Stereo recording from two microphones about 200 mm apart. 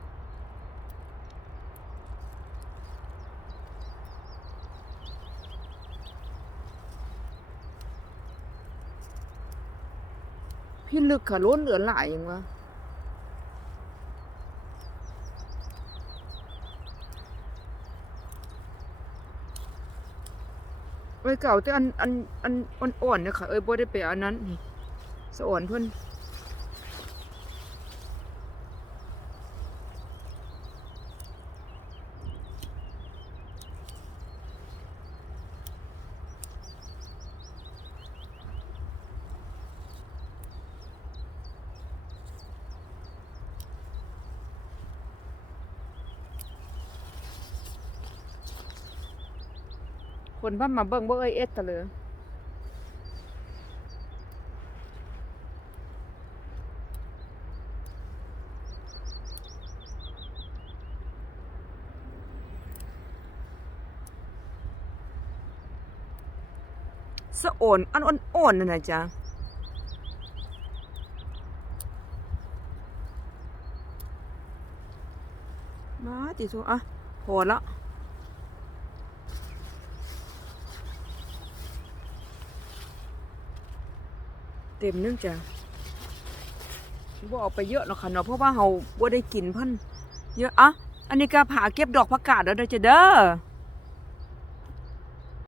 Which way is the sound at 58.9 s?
35° right (ahead or behind).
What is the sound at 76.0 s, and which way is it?
Speech, 15° right (ahead or behind).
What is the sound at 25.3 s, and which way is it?
Speech, 15° right (ahead or behind).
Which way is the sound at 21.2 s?
15° right (ahead or behind).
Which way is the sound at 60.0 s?
35° right (ahead or behind).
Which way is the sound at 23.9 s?
5° left (ahead or behind).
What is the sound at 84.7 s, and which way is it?
Speech, 10° right (ahead or behind).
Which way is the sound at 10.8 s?
20° right (ahead or behind).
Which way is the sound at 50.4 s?
10° left (ahead or behind).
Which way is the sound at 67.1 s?
10° right (ahead or behind).